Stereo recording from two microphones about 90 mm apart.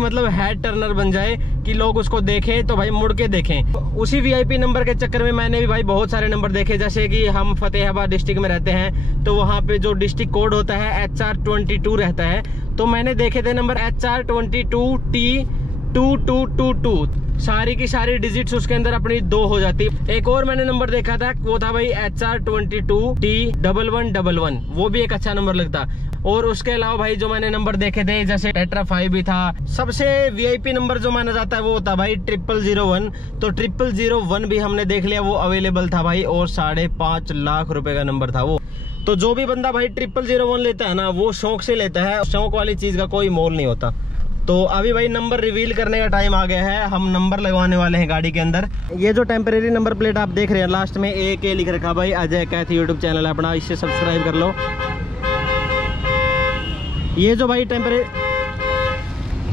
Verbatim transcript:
मतलब head Turner बन जाए कि लोग उसको देखें तो भाई मुड़ के देखें। उसी वीआईपी नंबर के चक्कर में मैंने भी भाई बहुत सारे नंबर देखे, जैसे कि हम फतेहाबाद डिस्ट्रिक्ट में रहते हैं तो वहाँ पे जो डिस्ट्रिक्ट कोड होता है एच आर ट्वेंटी टू रहता है, तो मैंने देखे थे number H R twenty two T to to to to, सारी की सारी डिजिट्स उसके अंदर अपनी दो हो जाती। एक और मैंने नंबर देखा था, वो था भाई H R twenty two T double one double one, वो भी एक अच्छा नंबर लगता। और उसके अलावा भाई जो मैंने नंबर देखे थे जैसे टेट्रा फाइव भी था। सबसे वीआईपी नंबर जो माना जाता है वो होता भाई ट्रिपल जीरो वन, तो ट्रिपल जीरो वन भी हमने देख लिया, वो अवेलेबल था भाई और साढ़े पांच लाख रुपए का नंबर था वो। तो जो भी बंदा भाई ट्रिपल जीरो वन लेता है ना वो शौक से लेता है, शौक वाली चीज का कोई मोल नहीं होता। तो अभी भाई नंबर रिवील करने का टाइम आ गया है, हम नंबर लगवाने वाले हैं गाड़ी के अंदर। ये जो टेम्परेरी नंबर प्लेट आप देख रहे हैं लास्ट में ए के लिख रखा भाई, अजय कैथ यूट्यूब चैनल है अपना, इससे सब्सक्राइब कर लो। ये जो भाई टेम्परेरी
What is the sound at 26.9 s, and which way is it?
Speech, 20° right (ahead or behind).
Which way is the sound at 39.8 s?
20° right (ahead or behind).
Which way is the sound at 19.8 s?
20° right (ahead or behind).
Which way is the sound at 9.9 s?
25° right (ahead or behind).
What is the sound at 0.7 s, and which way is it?
Speech, 20° right (ahead or behind).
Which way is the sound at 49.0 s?
5° left (ahead or behind).